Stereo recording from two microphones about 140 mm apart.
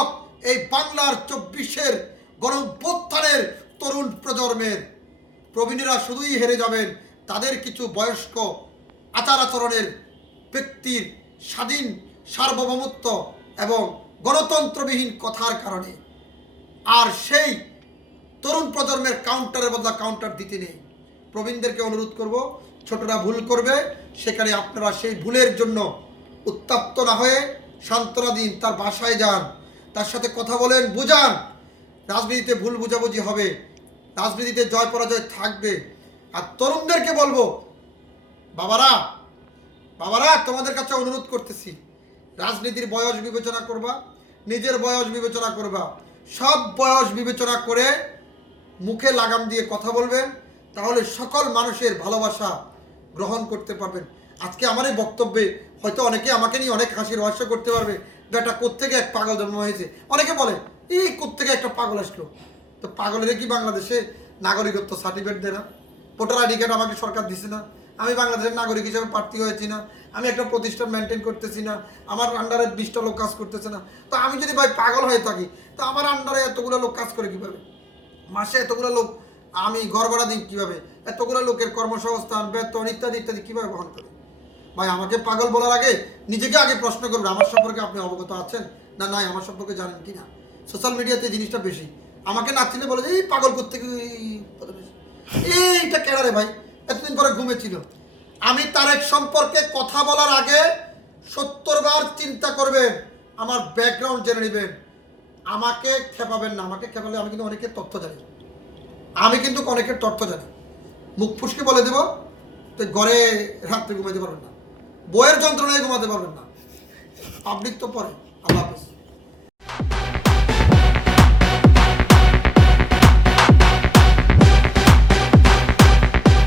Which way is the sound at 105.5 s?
15° left (ahead or behind).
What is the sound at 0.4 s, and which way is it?
A man's voice, 15° left (ahead or behind).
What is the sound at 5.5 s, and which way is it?
A man's voice, 15° left (ahead or behind).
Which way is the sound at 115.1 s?
15° left (ahead or behind).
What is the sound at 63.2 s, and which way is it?
A man's voice, 15° left (ahead or behind).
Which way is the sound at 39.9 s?
15° left (ahead or behind).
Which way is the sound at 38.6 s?
15° left (ahead or behind).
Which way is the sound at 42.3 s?
20° left (ahead or behind).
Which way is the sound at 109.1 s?
15° left (ahead or behind).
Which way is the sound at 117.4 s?
15° left (ahead or behind).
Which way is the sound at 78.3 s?
20° left (ahead or behind).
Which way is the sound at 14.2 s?
20° left (ahead or behind).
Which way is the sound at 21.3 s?
15° left (ahead or behind).